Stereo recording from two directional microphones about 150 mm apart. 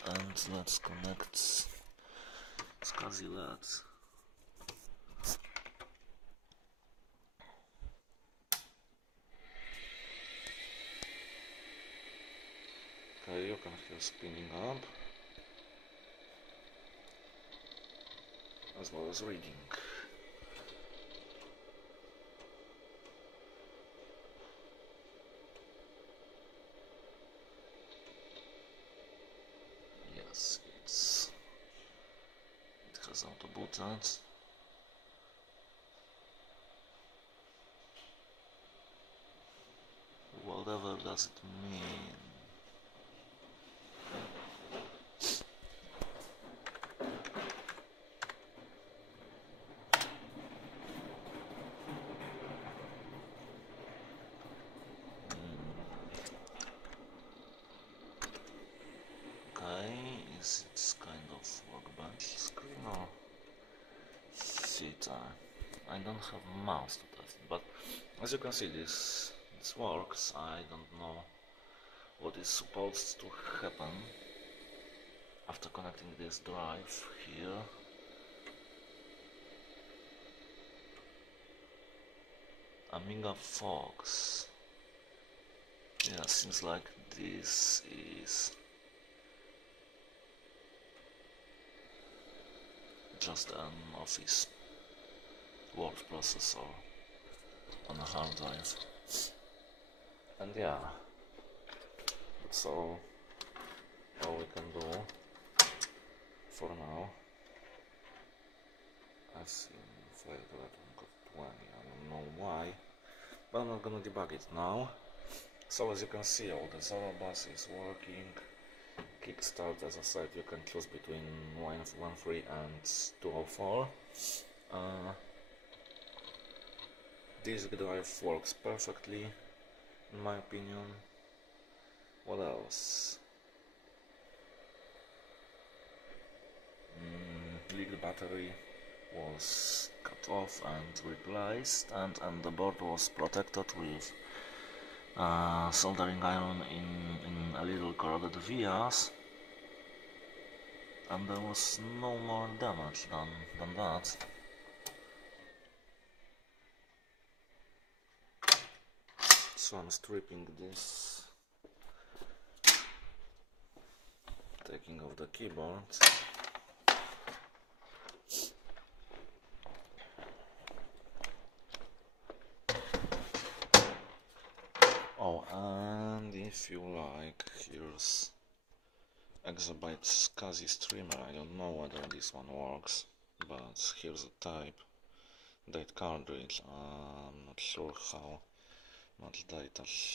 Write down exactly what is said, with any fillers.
and let's connect SCSI L E Ds. Okay, you can hear spinning up as well as reading. Yes, it's it has auto booted. Whatever does it mean? It's kind of workbench screen or theta. I don't have a mouse to test it, but as you can see, this this works. I don't know what is supposed to happen after connecting this drive here. Amiga Fox. Yeah, seems like this is just an office word processor on a hard drive. And yeah, that's all, all we can do for now. I see failed rating of twenty, I don't know why, but I'm not gonna debug it now. So as you can see, all the Zora bus is working. Kickstart, as I said, you can choose between one point three and two point oh four. Uh, disk drive works perfectly, in my opinion. What else? Mm, leaked battery was cut off and replaced, and, and the board was protected with Uh, soldering iron in, in a little corroded vias, and there was no more damage than, than that. So I'm stripping this, taking off the keyboard. Oh, and if you like, here's Exabyte SCSI streamer. I don't know whether this one works, but here's a type, date cartridge. Uh, I'm not sure how much data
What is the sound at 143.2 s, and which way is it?
Speech, 20° right (ahead or behind).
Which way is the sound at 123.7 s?
40° right (ahead or behind).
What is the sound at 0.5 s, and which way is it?
Speech, 55° right (ahead or behind).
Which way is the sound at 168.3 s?
35° right (ahead or behind).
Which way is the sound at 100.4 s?
5° right (ahead or behind).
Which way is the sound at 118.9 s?
5° right (ahead or behind).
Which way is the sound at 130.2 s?
10° right (ahead or behind).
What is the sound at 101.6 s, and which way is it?
Camera, 15° right (ahead or behind).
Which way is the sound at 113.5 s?
15° right (ahead or behind).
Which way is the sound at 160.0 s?
25° right (ahead or behind).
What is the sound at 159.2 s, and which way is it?
Camera, 10° right (ahead or behind).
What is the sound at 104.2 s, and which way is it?
Speech, 20° right (ahead or behind).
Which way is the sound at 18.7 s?
5° left (ahead or behind).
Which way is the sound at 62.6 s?
5° right (ahead or behind).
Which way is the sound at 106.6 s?
Centre (ahead or behind).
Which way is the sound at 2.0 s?
45° right (ahead or behind).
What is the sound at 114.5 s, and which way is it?
Speech, 25° right (ahead or behind).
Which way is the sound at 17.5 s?
5° left (ahead or behind).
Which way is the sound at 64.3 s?
15° right (ahead or behind).